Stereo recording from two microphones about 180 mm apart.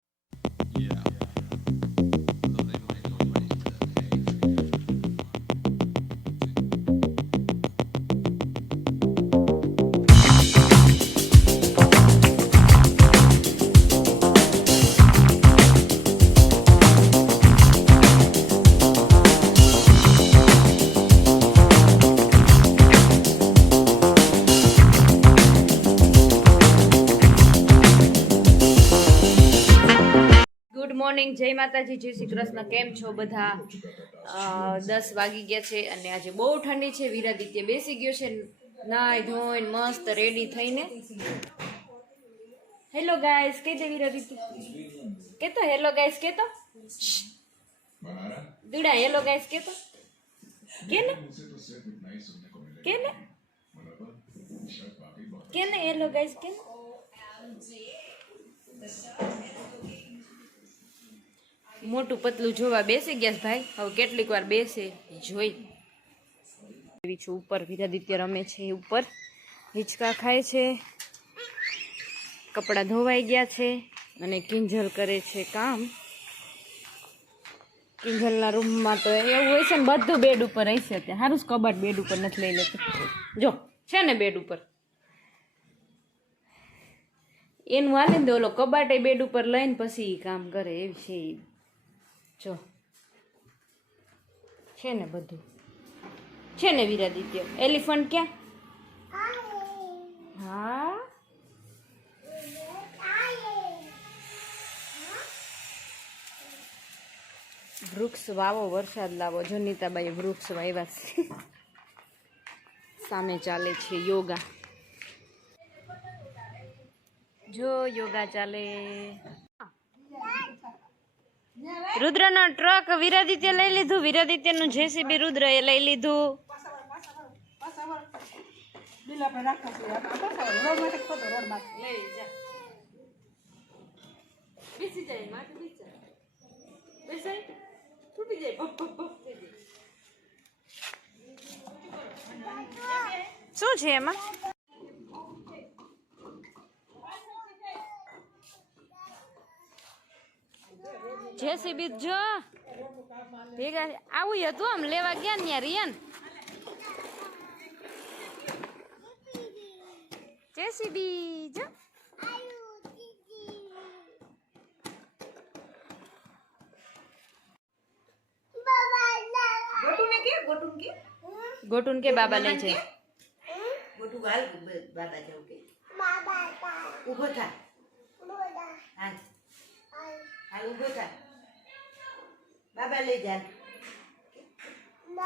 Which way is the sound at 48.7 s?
35° right (ahead or behind).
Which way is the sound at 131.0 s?
30° left (ahead or behind).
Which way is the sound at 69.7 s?
15° left (ahead or behind).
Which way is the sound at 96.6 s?
5° left (ahead or behind).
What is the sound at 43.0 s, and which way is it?
Speech, 15° right (ahead or behind).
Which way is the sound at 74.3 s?
20° left (ahead or behind).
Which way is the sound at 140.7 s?
5° left (ahead or behind).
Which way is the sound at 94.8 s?
10° left (ahead or behind).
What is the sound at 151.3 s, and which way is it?
A woman's voice, 5° right (ahead or behind).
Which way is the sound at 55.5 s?
40° right (ahead or behind).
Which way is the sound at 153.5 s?
10° left (ahead or behind).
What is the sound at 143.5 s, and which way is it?
A woman's voice, 5° left (ahead or behind).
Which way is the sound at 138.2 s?
20° right (ahead or behind).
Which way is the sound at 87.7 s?
Centre (ahead or behind).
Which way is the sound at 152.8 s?
35° right (ahead or behind).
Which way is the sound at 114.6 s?
15° right (ahead or behind).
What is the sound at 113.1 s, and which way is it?
A child's voice, 20° left (ahead or behind).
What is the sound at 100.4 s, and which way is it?
Music, 5° left (ahead or behind).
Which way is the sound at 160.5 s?
15° left (ahead or behind).